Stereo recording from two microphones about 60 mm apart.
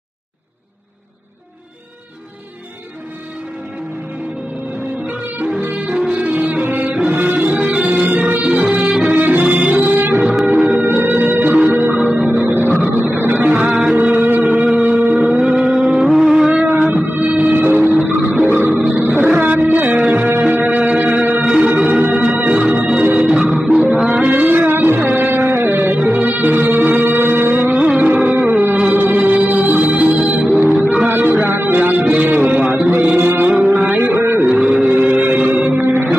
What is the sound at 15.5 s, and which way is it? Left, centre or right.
Music, centre.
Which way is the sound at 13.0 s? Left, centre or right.
Right.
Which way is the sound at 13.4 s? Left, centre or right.
Centre.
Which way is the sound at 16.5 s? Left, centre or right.
Right.